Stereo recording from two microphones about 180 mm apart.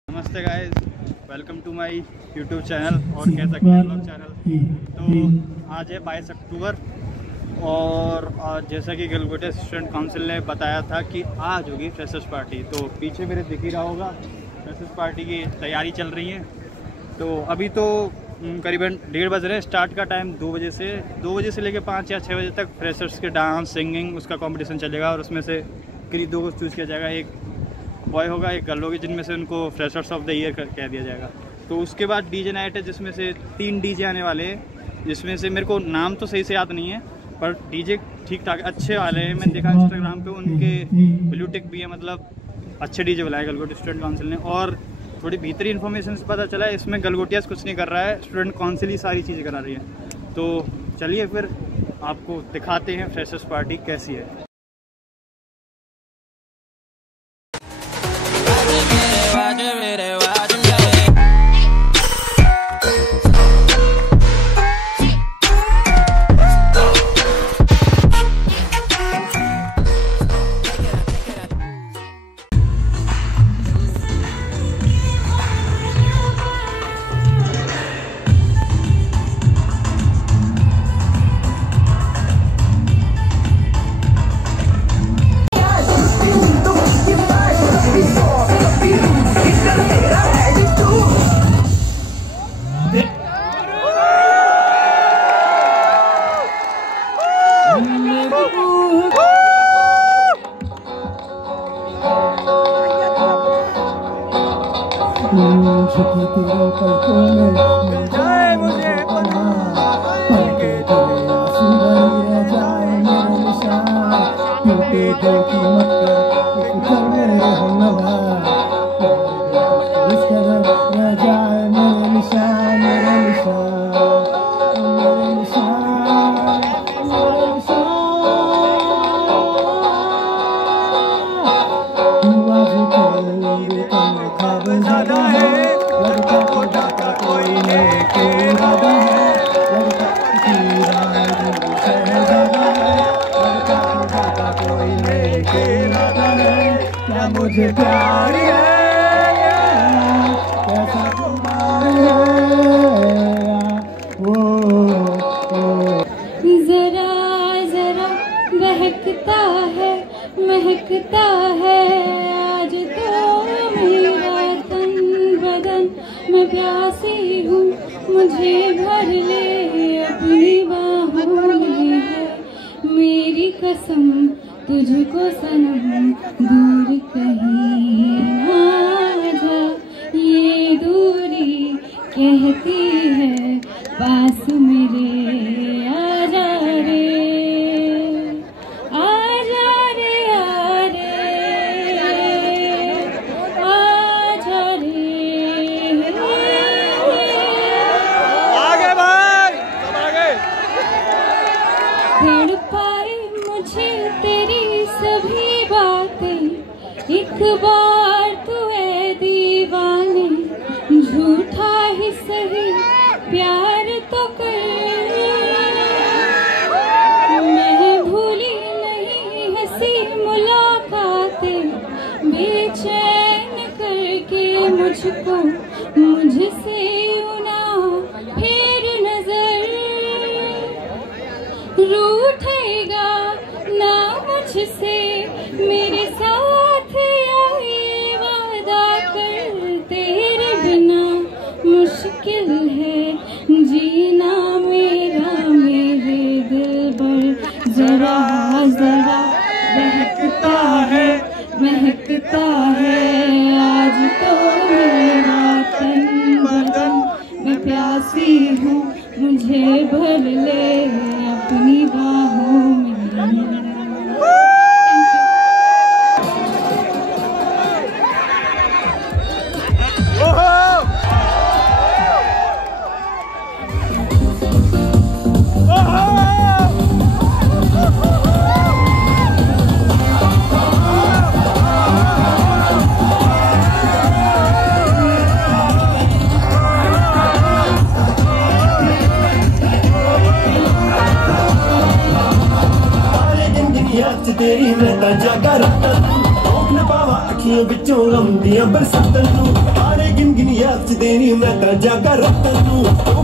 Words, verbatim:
नमस्ते guys, welcome to my YouTube channel और कह सकते हैं ब्लॉग चैनल। तो आज है बाईस अक्टूबर और आज जैसा कि गलगोटे स्टूडेंट काउंसिल ने बताया था कि आज होगी फ्रेशर्स पार्टी। तो पीछे मेरे दिख ही रहा होगा, फ्रेशर्स पार्टी की तैयारी चल रही है। तो अभी तो करीबन डेढ़ बज रहे हैं, स्टार्ट का टाइम दो बजे से दो बजे से लेकर पाँच या छः बजे तक फ्रेशर्स के डांस सिंगिंग उसका कंपटीशन चलेगा और उसमें से करीब दो को चूज़ किया जाएगा, एक बॉय होगा एक गर्ल होगी, जिनमें से उनको फ्रेशर्स ऑफ द ईयर कह दिया जाएगा। तो उसके बाद डीजे नाइट है जिसमें से तीन डीजे आने वाले हैं, जिसमें से मेरे को नाम तो सही से याद नहीं है पर डीजे ठीक ठाक अच्छे वाले हैं। मैंने देखा इंस्टाग्राम पे उनके ब्लू टिक भी है, मतलब अच्छे डीजे बुलाए गलगोटे स्टूडेंट काउंसिल ने। और थोड़ी भीतरी इन्फॉर्मेशन से पता चला है इसमें गलगोटियास कुछ नहीं कर रहा है, स्टूडेंट काउंसिल ही सारी चीज़ें करा रही है। तो चलिए फिर आपको दिखाते हैं फ्रेशर्स पार्टी कैसी है। जाए मुझे पना पल के तेरे आंसू बही रह जाए मेरा निशान, टूटे दिल की मत कर एक पल मेरे हमला, इस कदर रह जाए मेरे निशान मेरे निशान मेरे निशान मेरे निशान। तू आज कल तुम ख्वाब ज़्यादा है, लगता को डाका कोई नहीं के इरादा है, लगता किसी रात शहज़ादा है, लगता को डाका कोई नहीं के इरादा है। क्या मुझे प्यार है कैसा तुम्हारा है। जरा जरा बहकता है महकता है आज तो मेरा तन बदन, मैं प्यासी हूँ मुझे भर ले अपनी बाहों में है मेरी कसम, तुझको सनम दूर कहीं ना जा, ये दूरी कहती है पास मेरे आजा रे, आजा रे आरे, आजा रे। आगे भाई, सब आगे। तड़पाए मुझे तेरी सभी बातें, एक बार तू ऐ दीवाने, झूठा ही सही प्यार तो कर, मैं भूली नहीं हंसी मुलाकातें, बेचैन करके मुझको मुझसे ना फेर नजर, रूठेगा ना मुझसे मेरे साथ आए वादा कर, तेरे बिना मुश्किल है जीना मेरा मेरे दिल पर, जरा जरा बहकता है महकता है आज तो मेरा तन बदन, मैं प्यासी हूँ मुझे भर ले अपनी बाहों में। तेरी मैं ता जागा रातां नूं पावा अखियां विचों आउंदियां बरसातां नूं, सारे गिन गिन याद च तेरी मैं ता जागा रातां नूं।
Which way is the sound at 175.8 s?
60° right (ahead or behind).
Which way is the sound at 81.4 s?
10° right (ahead or behind).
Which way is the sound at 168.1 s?
25° right (ahead or behind).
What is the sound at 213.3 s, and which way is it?
Music, 35° right (ahead or behind).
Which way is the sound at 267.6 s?
70° left (ahead or behind).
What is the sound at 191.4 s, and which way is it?
Music, 65° right (ahead or behind).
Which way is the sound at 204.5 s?
30° right (ahead or behind).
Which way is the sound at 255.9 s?
60° right (ahead or behind).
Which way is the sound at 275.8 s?
15° left (ahead or behind).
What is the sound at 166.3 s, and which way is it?
Music, 25° right (ahead or behind).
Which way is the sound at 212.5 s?
65° right (ahead or behind).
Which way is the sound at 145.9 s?
55° left (ahead or behind).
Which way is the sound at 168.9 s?
25° right (ahead or behind).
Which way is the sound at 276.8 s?
30° right (ahead or behind).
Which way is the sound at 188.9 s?
35° right (ahead or behind).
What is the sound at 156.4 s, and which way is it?
Music, 25° right (ahead or behind).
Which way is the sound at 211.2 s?
25° right (ahead or behind).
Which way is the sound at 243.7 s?
30° right (ahead or behind).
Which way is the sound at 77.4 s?
15° right (ahead or behind).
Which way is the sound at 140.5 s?
60° right (ahead or behind).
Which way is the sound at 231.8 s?
25° right (ahead or behind).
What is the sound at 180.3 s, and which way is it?
Music, 25° right (ahead or behind).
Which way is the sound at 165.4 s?
25° right (ahead or behind).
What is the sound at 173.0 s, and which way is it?
Music, 25° right (ahead or behind).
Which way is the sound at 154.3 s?
30° right (ahead or behind).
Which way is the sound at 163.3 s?
30° right (ahead or behind).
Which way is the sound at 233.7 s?
30° right (ahead or behind).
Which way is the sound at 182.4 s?
65° right (ahead or behind).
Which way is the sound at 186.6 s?
30° right (ahead or behind).